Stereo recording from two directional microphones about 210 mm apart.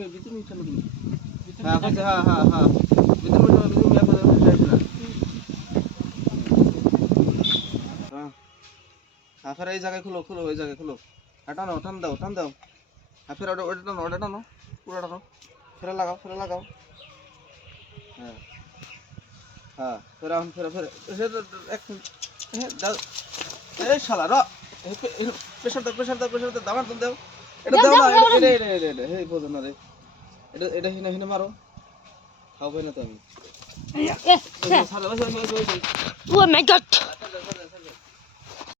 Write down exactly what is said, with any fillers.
Gitu nih sama gini. Ha, apa sih? Ha, ha, ha. Betul betul betul ya apa namanya? Ha. হাফের এই জায়গায় খুলো খুলো এই জায়গায় খুলো টানো টান দাও টান দাও হাফের ওটা ওটা টানো ওটা টানো পুরো টানো ফেরা লাগাও ফেরা লাগাও হ্যাঁ হ্যাঁ ফেরা ফেরা ফেরা এক হ্যাঁ দাও এই শালা র প্রেসার দাও প্রেসার দাও প্রেসার দাও দামার দাও এটা দাও না এটা এটা এটা এটা এই বোঝো না রে এটা এটা হিনা হিনা মারো খাও না তো আমি এ ও মাই গড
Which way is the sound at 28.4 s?
20° right (ahead or behind).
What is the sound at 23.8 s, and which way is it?
Speech, 10° left (ahead or behind).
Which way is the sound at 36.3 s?
15° left (ahead or behind).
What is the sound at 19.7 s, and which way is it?
Speech, 15° right (ahead or behind).